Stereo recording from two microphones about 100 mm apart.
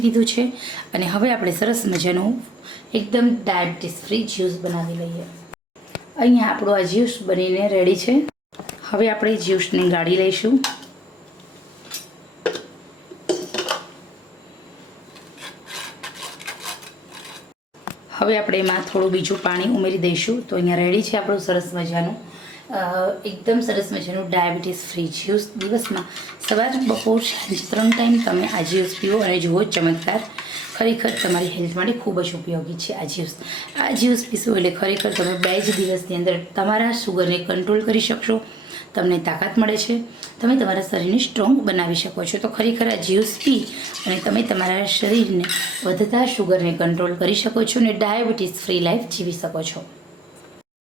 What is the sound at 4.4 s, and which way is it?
A woman's voice, 60° right (ahead or behind).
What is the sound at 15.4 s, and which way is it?
Rub, 5° right (ahead or behind).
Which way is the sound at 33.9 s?
45° right (ahead or behind).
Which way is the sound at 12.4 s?
15° left (ahead or behind).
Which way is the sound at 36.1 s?
50° right (ahead or behind).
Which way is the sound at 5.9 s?
50° left (ahead or behind).